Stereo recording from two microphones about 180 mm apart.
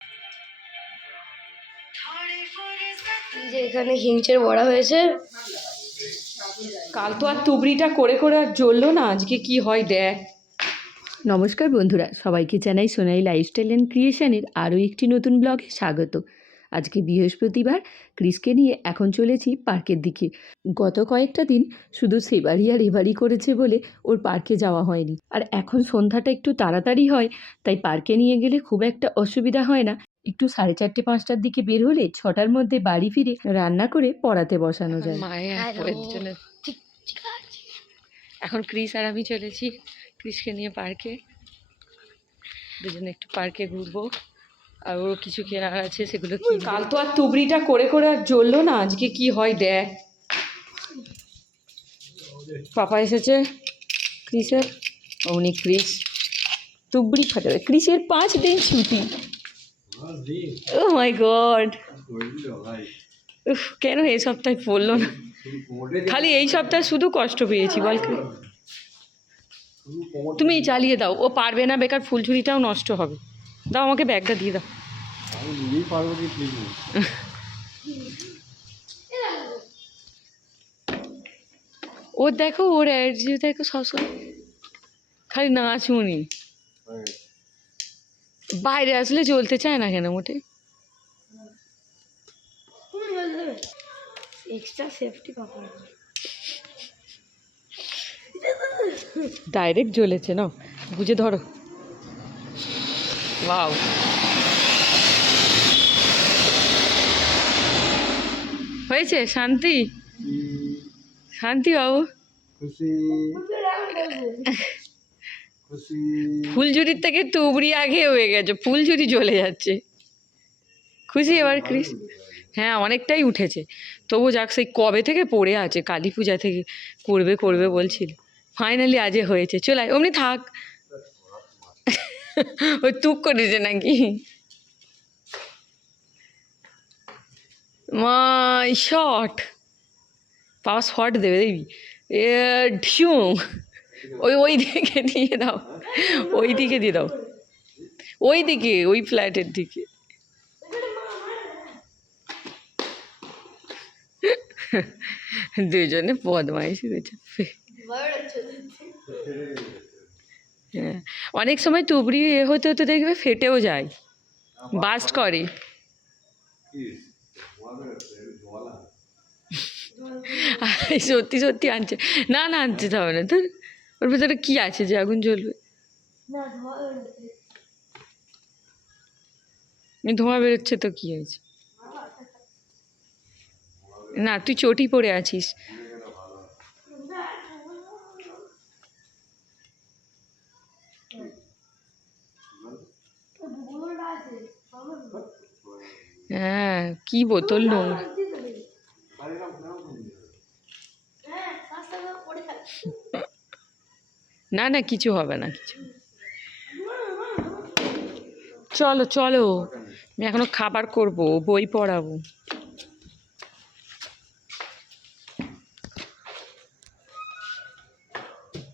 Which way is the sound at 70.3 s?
Centre (ahead or behind).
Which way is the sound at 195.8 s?
Centre (ahead or behind).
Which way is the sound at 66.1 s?
Centre (ahead or behind).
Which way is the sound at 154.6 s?
10° right (ahead or behind).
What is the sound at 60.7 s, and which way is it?
Speech, centre (ahead or behind).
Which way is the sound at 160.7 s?
5° right (ahead or behind).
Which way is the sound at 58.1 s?
30° left (ahead or behind).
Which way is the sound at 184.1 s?
Centre (ahead or behind).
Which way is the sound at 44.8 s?
5° left (ahead or behind).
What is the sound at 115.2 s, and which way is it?
Cricket, 5° right (ahead or behind).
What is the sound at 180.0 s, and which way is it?
Speech, centre (ahead or behind).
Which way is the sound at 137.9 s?
Centre (ahead or behind).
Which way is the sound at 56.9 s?
15° left (ahead or behind).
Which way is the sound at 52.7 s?
10° left (ahead or behind).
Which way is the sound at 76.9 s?
Centre (ahead or behind).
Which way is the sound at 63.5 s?
Centre (ahead or behind).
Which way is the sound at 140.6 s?
5° left (ahead or behind).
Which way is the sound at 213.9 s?
25° right (ahead or behind).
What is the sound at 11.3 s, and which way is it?
Speech, 15° left (ahead or behind).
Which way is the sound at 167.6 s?
10° right (ahead or behind).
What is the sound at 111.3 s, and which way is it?
Speech, 5° right (ahead or behind).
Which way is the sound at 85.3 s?
10° left (ahead or behind).